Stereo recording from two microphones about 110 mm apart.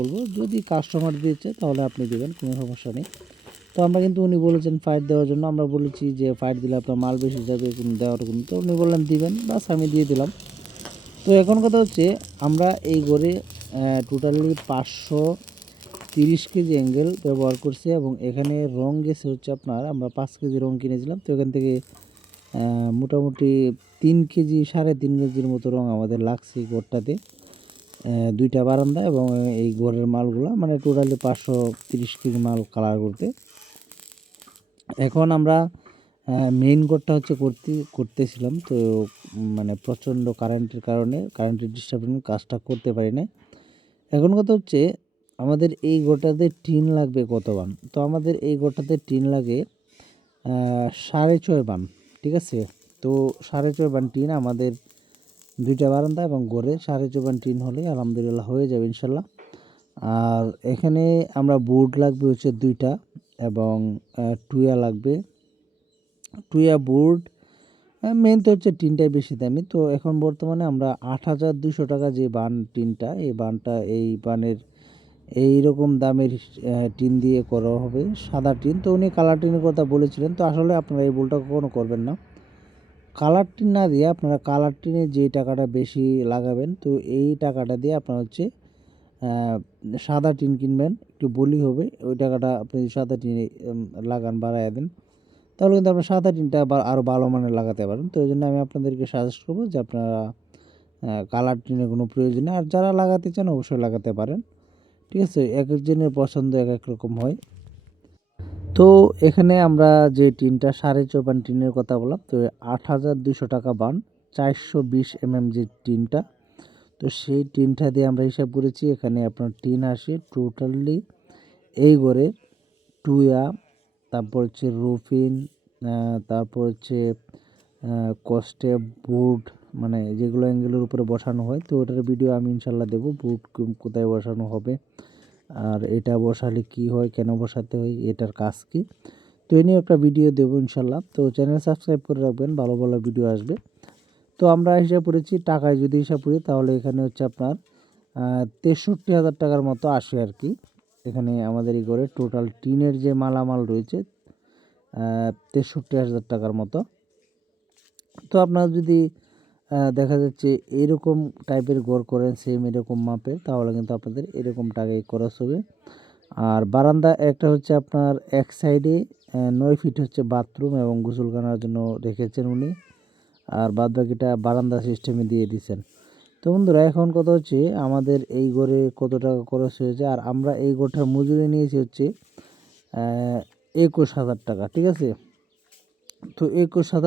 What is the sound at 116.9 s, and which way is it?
Speech, 40° right (ahead or behind).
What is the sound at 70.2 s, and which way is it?
Speech, 40° right (ahead or behind).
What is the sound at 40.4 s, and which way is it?
Speech, 50° right (ahead or behind).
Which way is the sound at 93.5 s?
35° right (ahead or behind).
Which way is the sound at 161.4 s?
40° right (ahead or behind).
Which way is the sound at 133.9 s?
40° right (ahead or behind).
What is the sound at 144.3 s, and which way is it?
Speech, 40° right (ahead or behind).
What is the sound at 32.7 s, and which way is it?
Speech, 50° right (ahead or behind).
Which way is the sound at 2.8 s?
30° right (ahead or behind).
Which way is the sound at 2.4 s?
15° right (ahead or behind).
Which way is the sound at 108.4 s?
40° right (ahead or behind).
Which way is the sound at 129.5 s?
40° right (ahead or behind).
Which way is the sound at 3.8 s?
45° right (ahead or behind).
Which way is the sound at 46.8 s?
45° right (ahead or behind).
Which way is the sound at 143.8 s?
40° right (ahead or behind).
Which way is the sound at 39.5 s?
50° right (ahead or behind).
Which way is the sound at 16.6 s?
50° right (ahead or behind).